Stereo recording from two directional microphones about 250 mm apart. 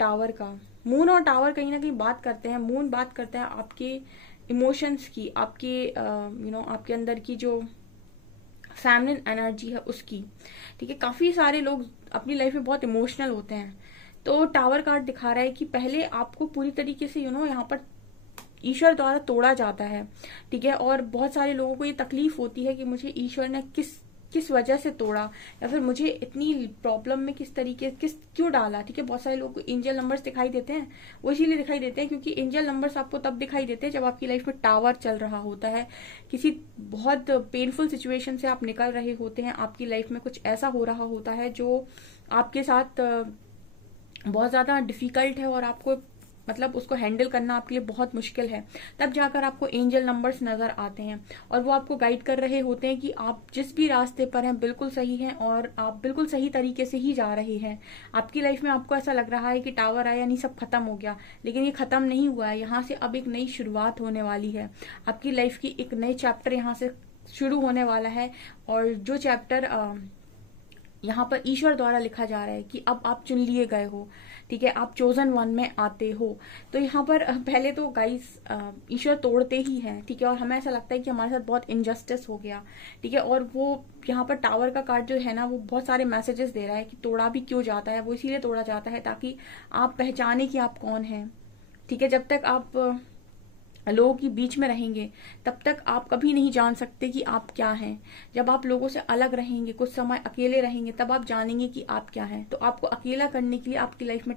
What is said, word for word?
Tower का। Moon और tower कहीं ना कहीं बात करते हैं, मून बात करता है आपके इमोशंस की, आपके यू नो आपके अंदर की जो फेमिनिन एनर्जी है उसकी, ठीक है। काफी सारे लोग अपनी लाइफ में बहुत इमोशनल होते हैं, तो टावर कार्ड दिखा रहा है कि पहले आपको पूरी तरीके से यू नो यहाँ पर ईश्वर द्वारा तोड़ा जाता है, ठीक है। और बहुत सारे लोगों को ये तकलीफ होती है कि मुझे ईश्वर ने किस किस वजह से तोड़ा, या फिर मुझे इतनी प्रॉब्लम में किस तरीके किस क्यों डाला, ठीक है। बहुत सारे लोगों को एंजल नंबर्स दिखाई देते हैं, वो इसीलिए दिखाई देते हैं क्योंकि एंजल नंबर्स आपको तब दिखाई देते हैं जब आपकी लाइफ में टावर चल रहा होता है, किसी बहुत पेनफुल सिचुएशन से आप निकल रहे होते हैं, आपकी लाइफ में कुछ ऐसा हो रहा होता है जो आपके साथ बहुत ज्यादा डिफिकल्ट है और आपको मतलब उसको हैंडल करना आपके लिए बहुत मुश्किल है, तब जाकर आपको एंजल नंबर्स नजर आते हैं और वो आपको गाइड कर रहे होते हैं कि आप जिस भी रास्ते पर हैं बिल्कुल सही हैं और आप बिल्कुल सही तरीके से ही जा रहे हैं। आपकी लाइफ में आपको ऐसा लग रहा है कि टावर आया यानी सब खत्म हो गया, लेकिन ये खत्म नहीं हुआ है। यहाँ से अब एक नई शुरुआत होने वाली है, आपकी लाइफ की एक नई चैप्टर यहाँ से शुरू होने वाला है। और जो चैप्टर यहाँ पर ईश्वर द्वारा लिखा जा रहा है कि अब आप चुन लिए गए हो, ठीक है, आप चोजन वन में आते हो। तो यहाँ पर पहले तो गाइस ईश्वर तोड़ते ही हैं, ठीक है, और हमें ऐसा लगता है कि हमारे साथ बहुत इनजस्टिस हो गया, ठीक है। और वो यहाँ पर टावर का कार्ड जो है ना वो बहुत सारे मैसेजेस दे रहा है कि तोड़ा भी क्यों जाता है, वो इसीलिए तोड़ा जाता है ताकि आप पहचाने कि आप कौन हैं, ठीक है। जब तक आप लोगों के बीच में रहेंगे तब तक आप कभी नहीं जान सकते कि आप क्या हैं। जब आप लोगों से अलग रहेंगे, कुछ समय अकेले रहेंगे, तब आप जानेंगे कि आप क्या हैं। तो आपको अकेला करने के लिए आपकी लाइफ में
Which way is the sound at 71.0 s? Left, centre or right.
Left.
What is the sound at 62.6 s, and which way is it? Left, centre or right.
A woman's voice, left.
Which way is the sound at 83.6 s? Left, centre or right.
Left.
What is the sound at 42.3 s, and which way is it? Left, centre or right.
Speech, left.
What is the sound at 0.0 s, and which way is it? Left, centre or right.
A woman's voice, left.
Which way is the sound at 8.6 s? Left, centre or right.
Left.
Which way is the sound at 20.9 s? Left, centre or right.
Left.